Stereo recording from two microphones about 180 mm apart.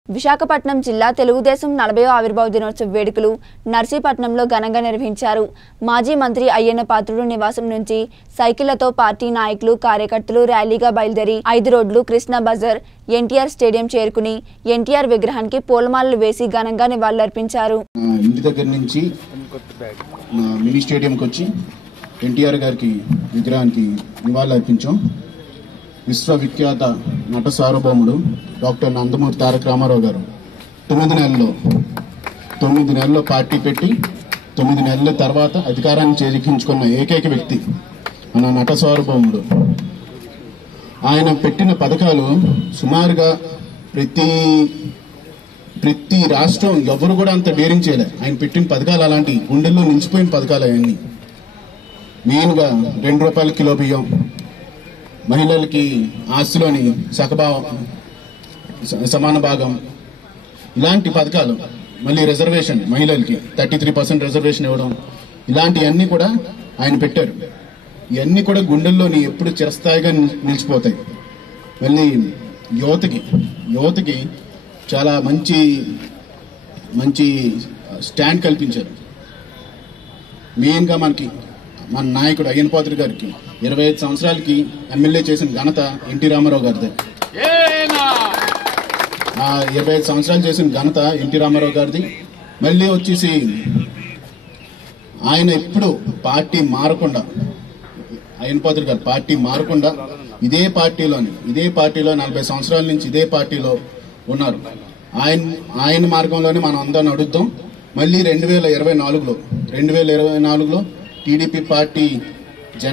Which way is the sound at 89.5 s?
25° right (ahead or behind).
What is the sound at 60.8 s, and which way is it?
A man's voice, 25° right (ahead or behind).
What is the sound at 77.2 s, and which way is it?
A man's voice, 30° right (ahead or behind).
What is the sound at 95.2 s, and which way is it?
A man's voice, 25° right (ahead or behind).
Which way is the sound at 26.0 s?
25° right (ahead or behind).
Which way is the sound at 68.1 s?
25° right (ahead or behind).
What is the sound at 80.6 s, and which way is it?
A man's voice, 25° right (ahead or behind).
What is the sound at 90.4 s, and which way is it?
A man's voice, 25° right (ahead or behind).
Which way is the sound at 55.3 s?
25° right (ahead or behind).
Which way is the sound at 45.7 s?
30° right (ahead or behind).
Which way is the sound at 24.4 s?
25° right (ahead or behind).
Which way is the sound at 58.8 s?
25° right (ahead or behind).